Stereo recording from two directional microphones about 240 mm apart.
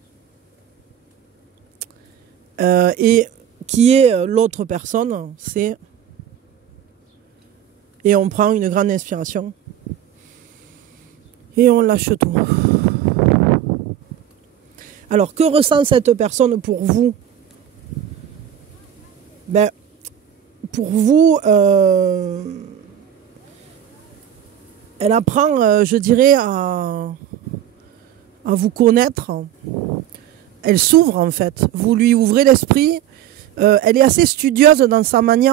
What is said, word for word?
Euh, et qui est l'autre personne, c'est... Et on prend une grande inspiration. Et on lâche tout. Alors, que ressent cette personne pour vous? Ben, pour vous, euh, elle apprend, euh, je dirais, à, à vous connaître. Elle s'ouvre, en fait. Vous lui ouvrez l'esprit. Euh, elle est assez studieuse dans sa manière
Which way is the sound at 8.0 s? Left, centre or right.
Right.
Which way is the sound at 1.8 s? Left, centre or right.
Right.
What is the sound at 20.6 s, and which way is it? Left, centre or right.
Speech, right.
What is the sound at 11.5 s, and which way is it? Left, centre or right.
Speech, right.